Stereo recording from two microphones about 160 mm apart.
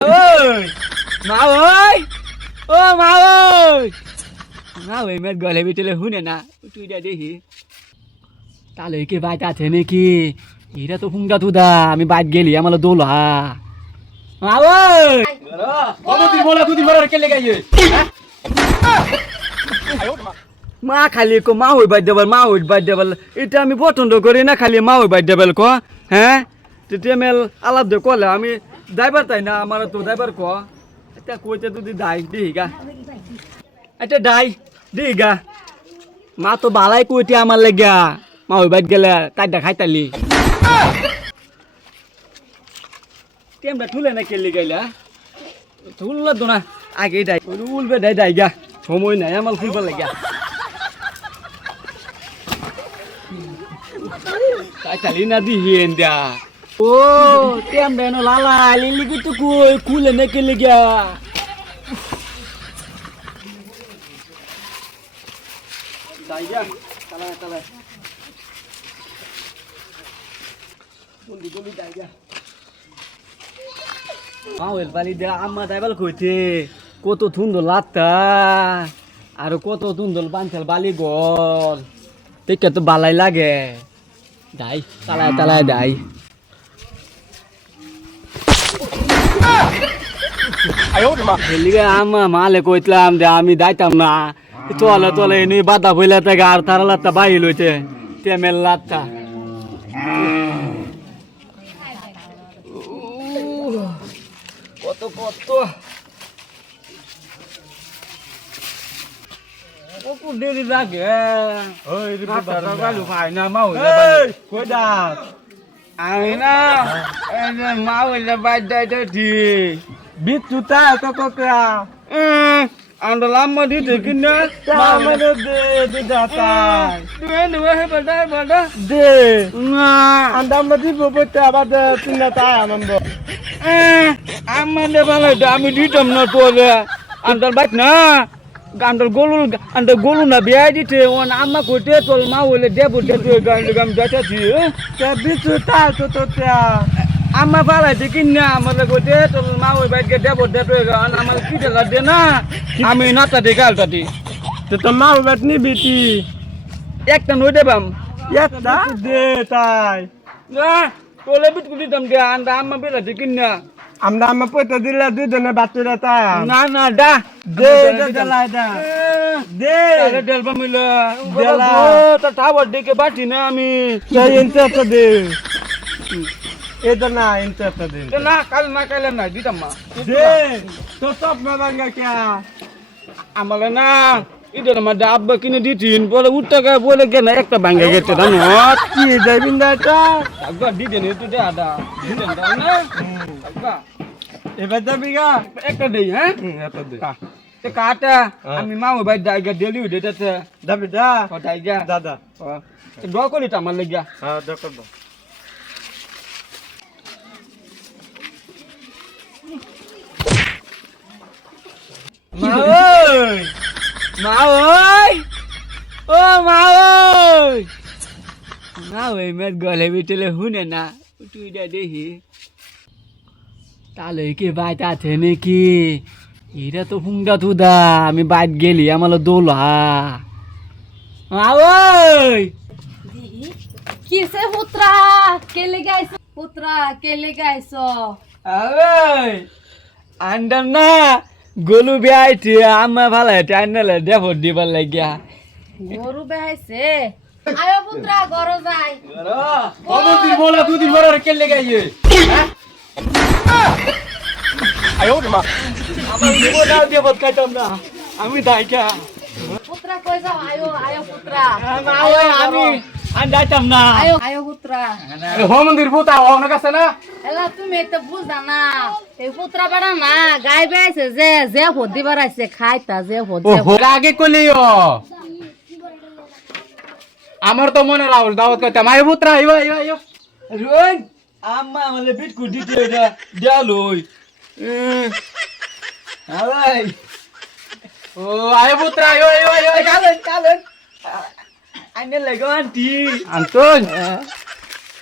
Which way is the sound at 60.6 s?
35° right (ahead or behind).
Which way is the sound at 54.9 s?
25° right (ahead or behind).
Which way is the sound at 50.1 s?
Centre (ahead or behind).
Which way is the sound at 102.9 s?
20° left (ahead or behind).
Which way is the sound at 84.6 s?
35° right (ahead or behind).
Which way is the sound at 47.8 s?
10° right (ahead or behind).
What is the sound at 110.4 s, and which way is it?
Speech, 15° right (ahead or behind).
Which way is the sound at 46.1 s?
25° right (ahead or behind).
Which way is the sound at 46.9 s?
5° right (ahead or behind).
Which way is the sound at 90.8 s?
Centre (ahead or behind).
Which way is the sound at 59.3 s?
Centre (ahead or behind).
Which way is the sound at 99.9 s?
5° left (ahead or behind).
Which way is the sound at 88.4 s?
Centre (ahead or behind).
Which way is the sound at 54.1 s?
Centre (ahead or behind).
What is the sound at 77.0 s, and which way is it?
A man's voice, 20° right (ahead or behind).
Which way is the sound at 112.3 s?
5° right (ahead or behind).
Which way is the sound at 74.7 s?
20° right (ahead or behind).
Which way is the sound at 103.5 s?
20° left (ahead or behind).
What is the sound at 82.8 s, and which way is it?
A man's voice, 10° right (ahead or behind).